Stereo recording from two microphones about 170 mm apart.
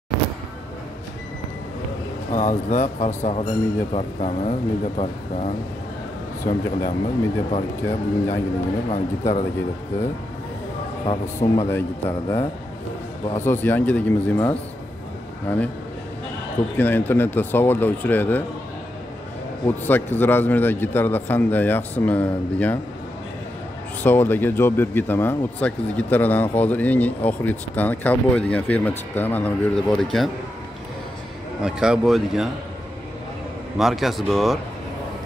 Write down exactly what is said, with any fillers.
Azizlar, Qarshi Media Parkdamiz. Media Parkdan syomka qilyapmiz. Media Parkka bugun yangiligimiz mana gitarada kelibdi. Farqli summadagi gitarada. Bu asosiy yangiligimiz emas. Ya'ni ko'pgina internetda savollar uchraydi. o'ttiz sakkiz razmerdagi gitarada qanday, yaxshimi degan shu savollarga javob berib ketaman. o'ttiz sakkiz gitaradan hozir eng oxirgi chiqqani Cowboy degan firma chiqqan. Mana bu yerda bor ekan. Cowboy degan markasi bor.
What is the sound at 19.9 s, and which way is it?
Speech, 10° left (ahead or behind).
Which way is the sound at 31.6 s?
5° right (ahead or behind).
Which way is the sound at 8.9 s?
40° left (ahead or behind).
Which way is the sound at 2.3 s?
50° left (ahead or behind).